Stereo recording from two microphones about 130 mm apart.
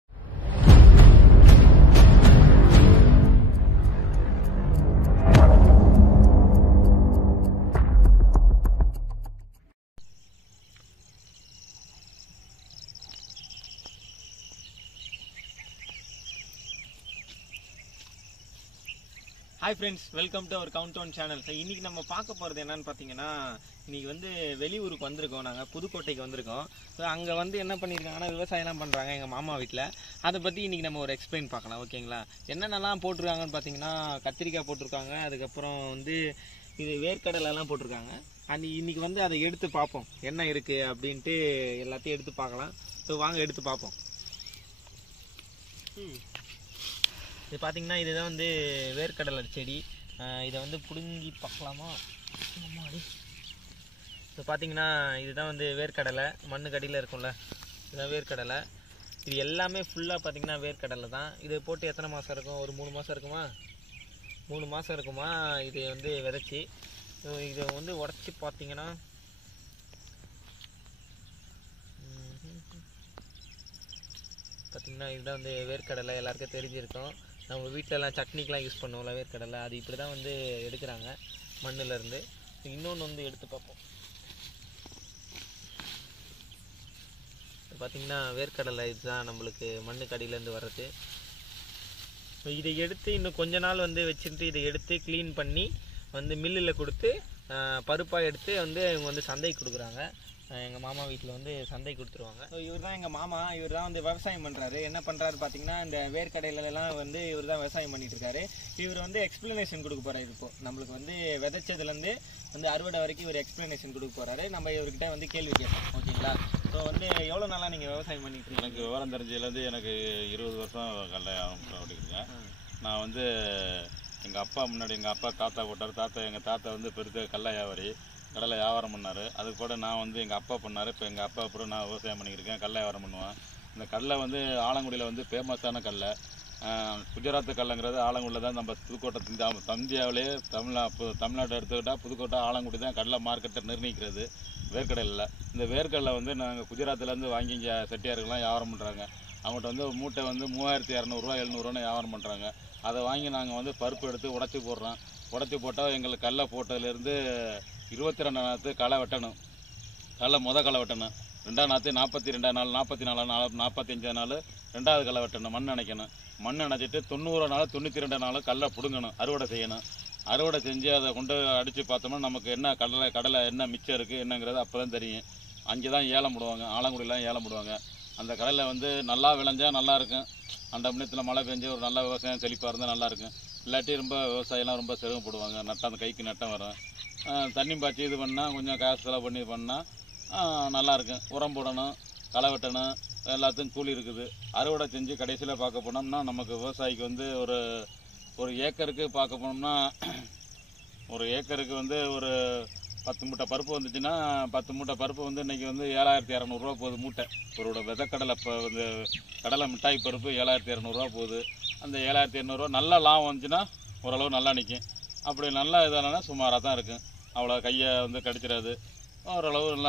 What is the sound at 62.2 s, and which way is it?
Speech, 45° right (ahead or behind).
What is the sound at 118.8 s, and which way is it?
Speech, centre (ahead or behind).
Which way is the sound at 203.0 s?
15° left (ahead or behind).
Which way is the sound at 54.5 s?
15° right (ahead or behind).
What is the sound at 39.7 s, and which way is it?
Speech, 10° left (ahead or behind).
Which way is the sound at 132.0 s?
10° left (ahead or behind).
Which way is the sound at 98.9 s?
5° right (ahead or behind).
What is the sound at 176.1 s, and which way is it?
A man's voice, 10° left (ahead or behind).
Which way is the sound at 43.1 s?
15° right (ahead or behind).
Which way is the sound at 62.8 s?
70° right (ahead or behind).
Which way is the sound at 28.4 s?
25° left (ahead or behind).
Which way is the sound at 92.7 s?
10° right (ahead or behind).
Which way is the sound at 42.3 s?
40° right (ahead or behind).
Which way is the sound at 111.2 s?
55° left (ahead or behind).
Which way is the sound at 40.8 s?
25° right (ahead or behind).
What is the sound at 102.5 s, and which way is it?
Speech, 45° left (ahead or behind).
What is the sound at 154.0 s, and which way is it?
Speech, 5° left (ahead or behind).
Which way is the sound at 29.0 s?
5° left (ahead or behind).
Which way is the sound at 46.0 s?
5° left (ahead or behind).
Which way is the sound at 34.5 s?
60° left (ahead or behind).